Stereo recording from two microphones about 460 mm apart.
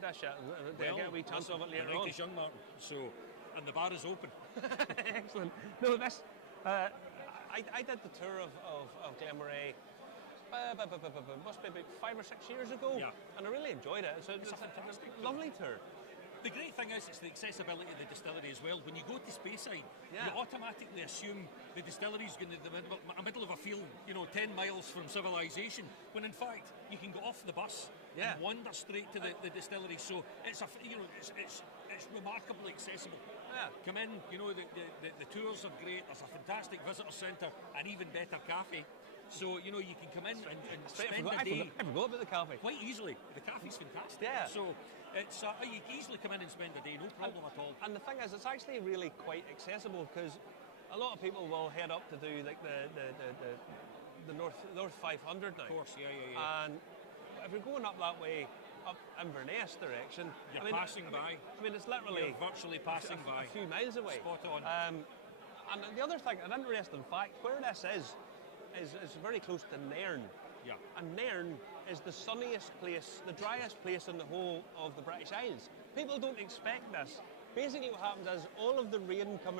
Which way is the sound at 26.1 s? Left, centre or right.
Left.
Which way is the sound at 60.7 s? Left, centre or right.
Left.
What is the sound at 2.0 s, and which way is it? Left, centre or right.
A man's voice, left.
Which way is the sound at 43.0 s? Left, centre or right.
Left.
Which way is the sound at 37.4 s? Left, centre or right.
Left.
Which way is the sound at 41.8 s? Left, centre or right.
Right.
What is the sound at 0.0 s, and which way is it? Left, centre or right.
Speech, right.